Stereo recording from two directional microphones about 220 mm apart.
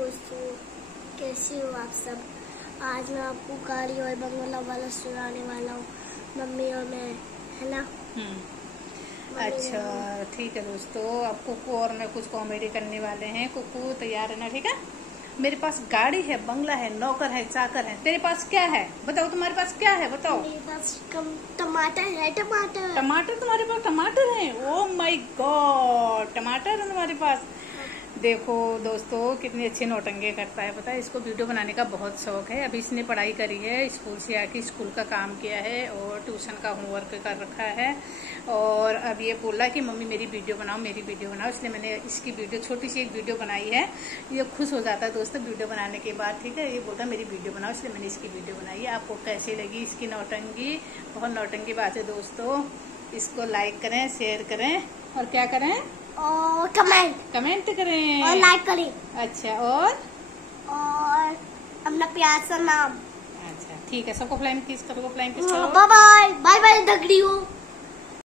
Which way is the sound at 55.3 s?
20° right (ahead or behind).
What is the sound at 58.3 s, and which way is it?
Speech, 5° right (ahead or behind).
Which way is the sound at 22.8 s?
15° right (ahead or behind).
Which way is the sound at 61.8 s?
5° right (ahead or behind).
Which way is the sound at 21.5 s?
15° right (ahead or behind).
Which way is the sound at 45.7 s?
10° right (ahead or behind).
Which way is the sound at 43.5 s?
5° right (ahead or behind).